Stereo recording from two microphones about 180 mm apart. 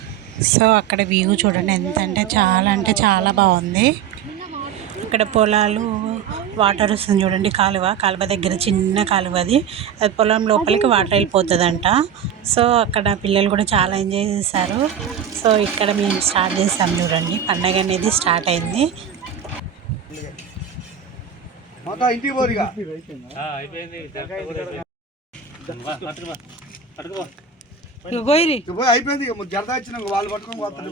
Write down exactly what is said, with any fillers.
So అక్కడ view చూడండి ఎంత అంటే చాలా అంటే చాలా బాగుంది. ఇక్కడ పొలాలు వాటర్ వస్తుంది చూడండి, కాలువ కాలువ దగ్గర చిన్న కాలువ అది అది పొలం లోపలికి వాటర్ వెళ్ళిపోతుందంట. సో అక్కడ పిల్లలు కూడా చాలా ఎంజాయ్ చేశారు. సో ఇక్కడ మేము స్టార్ట్ చేసాం చూడండి, పండగ అనేది స్టార్ట్ అయింది. అయిపోయింది జరదా వచ్చిన వాళ్ళు పట్టుకొని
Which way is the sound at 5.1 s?
40° right (ahead or behind).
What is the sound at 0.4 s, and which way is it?
Speech, 60° right (ahead or behind).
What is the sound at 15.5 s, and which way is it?
Speech, 30° right (ahead or behind).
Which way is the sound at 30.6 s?
25° left (ahead or behind).